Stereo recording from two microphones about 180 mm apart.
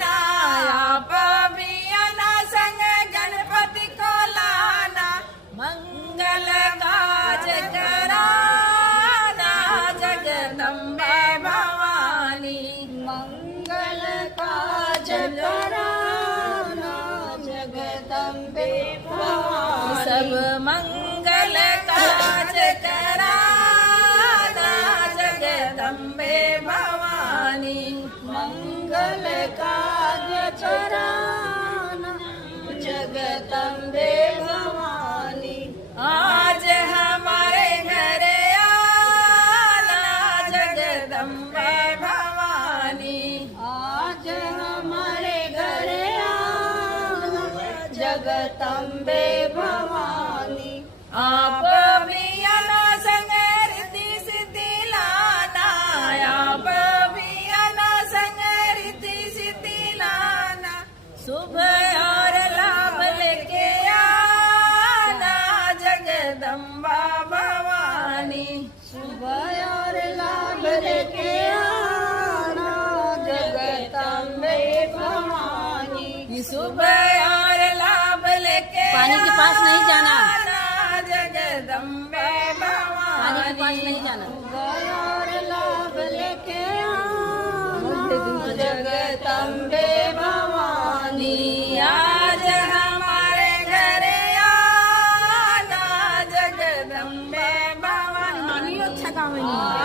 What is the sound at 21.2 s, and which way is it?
Music, 20° right (ahead or behind).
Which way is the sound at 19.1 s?
5° left (ahead or behind).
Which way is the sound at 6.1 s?
15° right (ahead or behind).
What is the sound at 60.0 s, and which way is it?
Female singing, 10° right (ahead or behind).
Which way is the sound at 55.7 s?
10° right (ahead or behind).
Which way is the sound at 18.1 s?
Centre (ahead or behind).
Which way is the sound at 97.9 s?
10° right (ahead or behind).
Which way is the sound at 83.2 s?
25° right (ahead or behind).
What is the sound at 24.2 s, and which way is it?
Music, 20° right (ahead or behind).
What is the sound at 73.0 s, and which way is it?
Singing, centre (ahead or behind).